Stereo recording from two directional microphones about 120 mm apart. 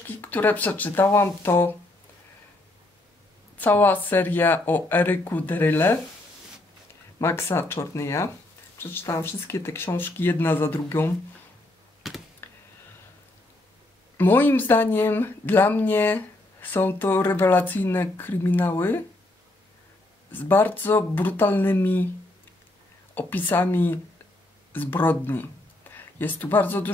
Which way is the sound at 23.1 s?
15° left (ahead or behind).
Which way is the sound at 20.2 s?
15° left (ahead or behind).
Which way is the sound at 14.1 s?
15° left (ahead or behind).